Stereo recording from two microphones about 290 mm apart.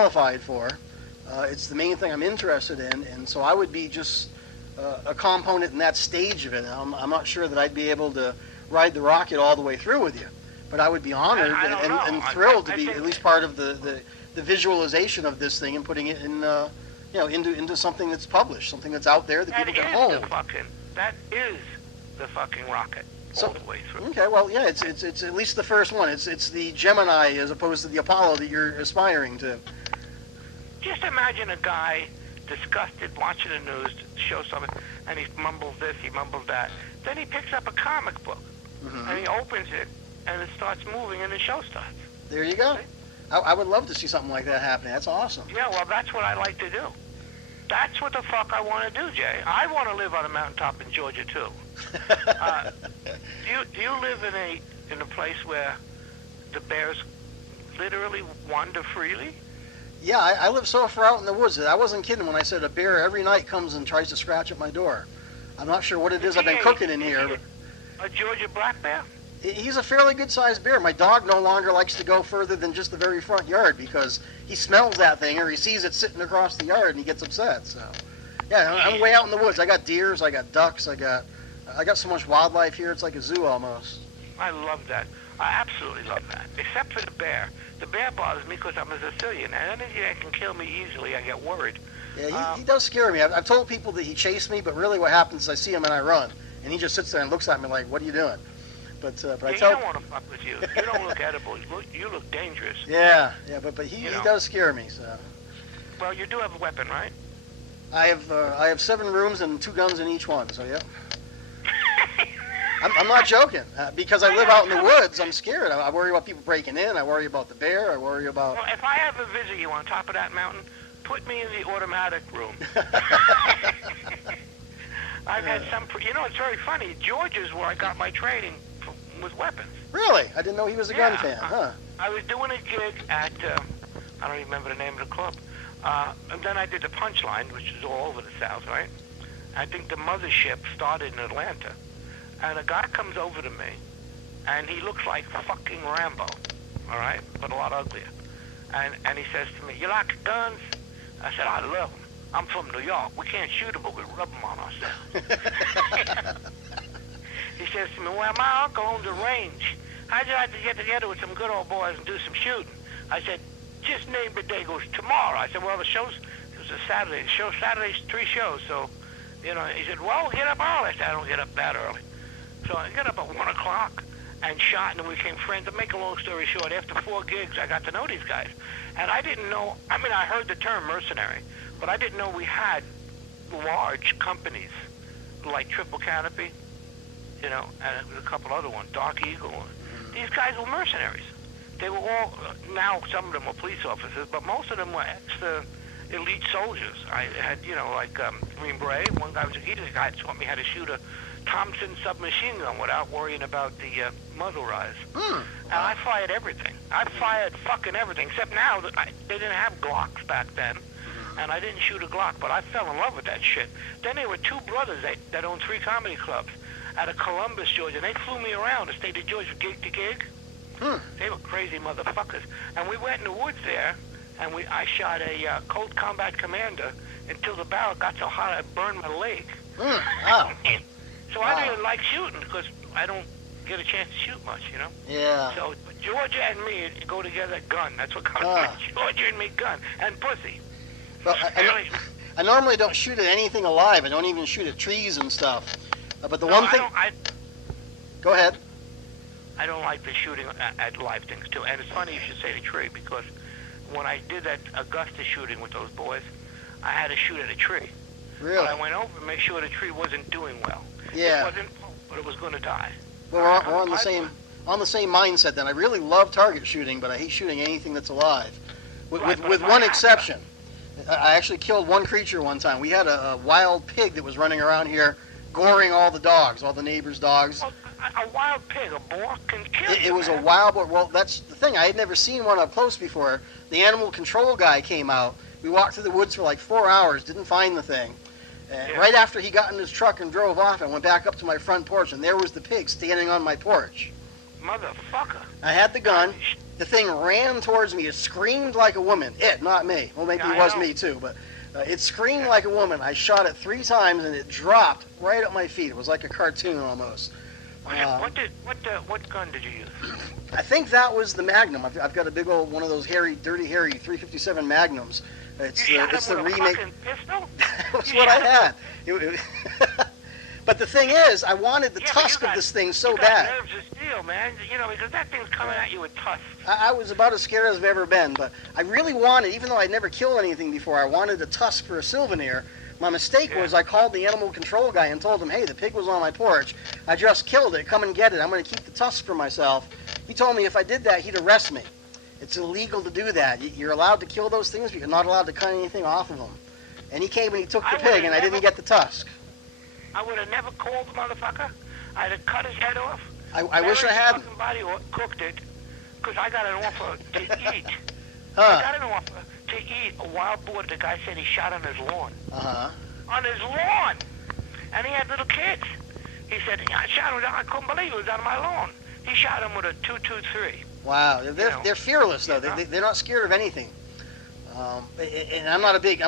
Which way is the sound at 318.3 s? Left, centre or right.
Right.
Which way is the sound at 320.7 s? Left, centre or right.
Right.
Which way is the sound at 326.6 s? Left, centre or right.
Right.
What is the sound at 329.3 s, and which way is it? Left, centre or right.
Speech, right.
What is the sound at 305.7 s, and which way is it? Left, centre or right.
Speech, right.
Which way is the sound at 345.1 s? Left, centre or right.
Right.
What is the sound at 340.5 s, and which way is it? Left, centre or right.
Speech, right.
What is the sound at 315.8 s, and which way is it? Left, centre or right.
A man's voice, right.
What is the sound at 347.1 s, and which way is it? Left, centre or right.
Speech, right.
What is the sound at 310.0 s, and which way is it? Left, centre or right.
A man's voice, right.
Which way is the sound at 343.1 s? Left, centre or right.
Right.